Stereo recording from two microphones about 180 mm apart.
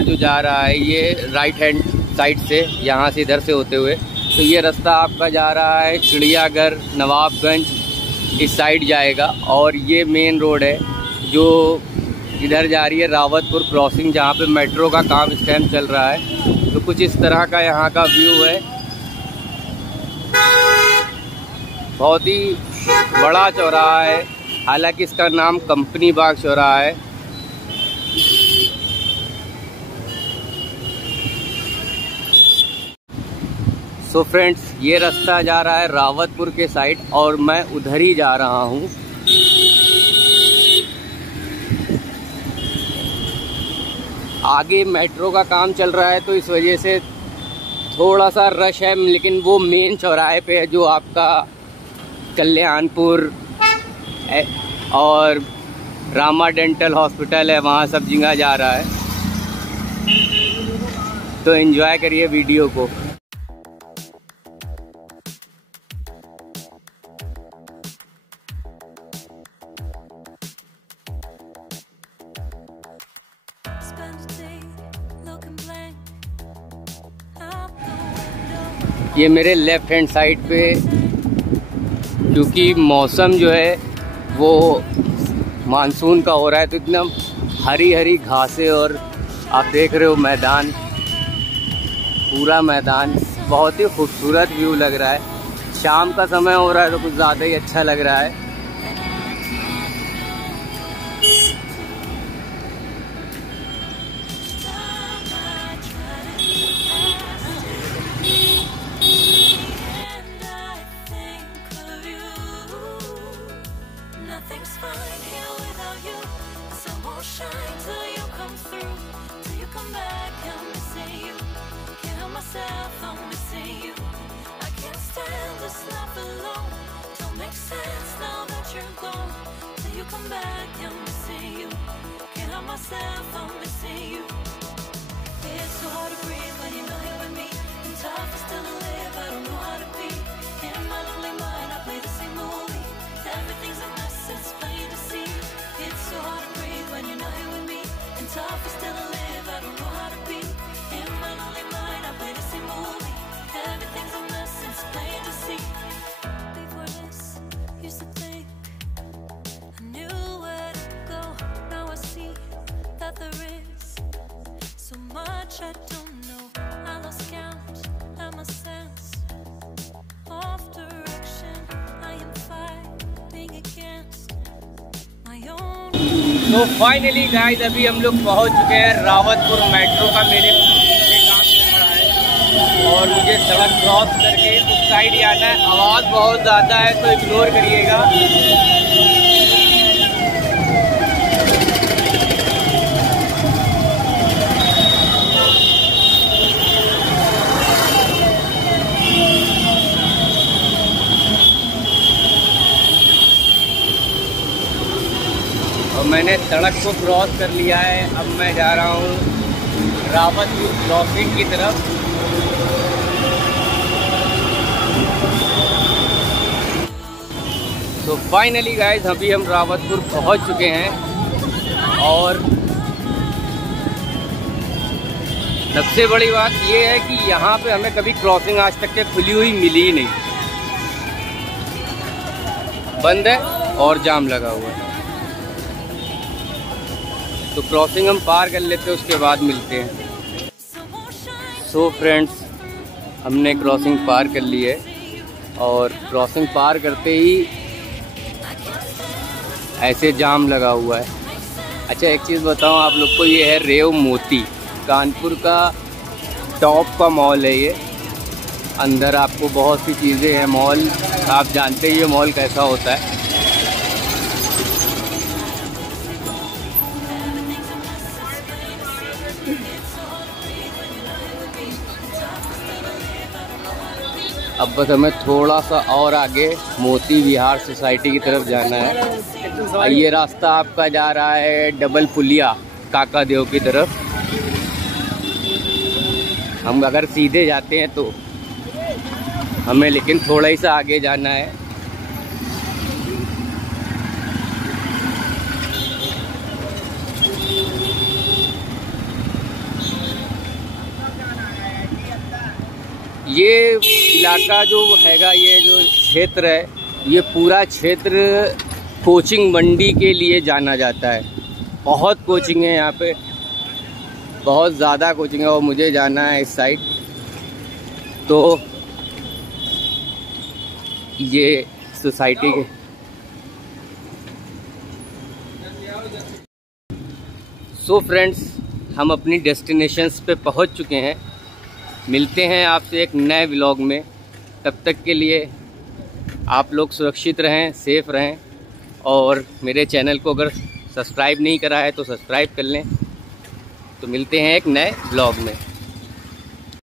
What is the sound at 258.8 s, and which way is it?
Speech, 20° right (ahead or behind).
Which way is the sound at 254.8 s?
15° right (ahead or behind).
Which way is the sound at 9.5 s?
10° right (ahead or behind).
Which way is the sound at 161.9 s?
Centre (ahead or behind).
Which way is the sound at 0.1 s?
5° right (ahead or behind).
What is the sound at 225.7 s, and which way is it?
Speech, centre (ahead or behind).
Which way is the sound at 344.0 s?
Centre (ahead or behind).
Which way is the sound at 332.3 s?
Centre (ahead or behind).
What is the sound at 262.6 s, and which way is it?
Speech, centre (ahead or behind).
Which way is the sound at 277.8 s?
15° right (ahead or behind).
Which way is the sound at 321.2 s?
10° right (ahead or behind).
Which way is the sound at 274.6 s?
20° right (ahead or behind).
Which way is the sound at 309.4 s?
5° left (ahead or behind).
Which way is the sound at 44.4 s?
20° right (ahead or behind).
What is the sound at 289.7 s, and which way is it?
Speech, 10° right (ahead or behind).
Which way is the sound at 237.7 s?
5° right (ahead or behind).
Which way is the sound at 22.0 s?
10° right (ahead or behind).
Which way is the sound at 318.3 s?
10° right (ahead or behind).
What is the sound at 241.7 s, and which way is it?
Speech, centre (ahead or behind).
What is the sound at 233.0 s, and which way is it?
Speech, centre (ahead or behind).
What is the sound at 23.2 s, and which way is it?
Speech, 10° right (ahead or behind).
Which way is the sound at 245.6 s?
15° right (ahead or behind).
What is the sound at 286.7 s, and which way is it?
Speech, 20° right (ahead or behind).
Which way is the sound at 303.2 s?
10° right (ahead or behind).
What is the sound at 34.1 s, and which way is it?
Speech, 15° right (ahead or behind).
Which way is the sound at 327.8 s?
5° right (ahead or behind).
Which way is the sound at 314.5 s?
25° right (ahead or behind).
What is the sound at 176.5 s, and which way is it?
Speech, centre (ahead or behind).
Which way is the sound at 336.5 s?
5° right (ahead or behind).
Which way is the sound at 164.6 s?
Centre (ahead or behind).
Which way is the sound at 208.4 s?
5° left (ahead or behind).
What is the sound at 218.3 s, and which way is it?
Speech, centre (ahead or behind).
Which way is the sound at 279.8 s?
20° right (ahead or behind).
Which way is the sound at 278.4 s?
30° right (ahead or behind).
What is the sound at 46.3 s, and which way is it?
Speech, 20° right (ahead or behind).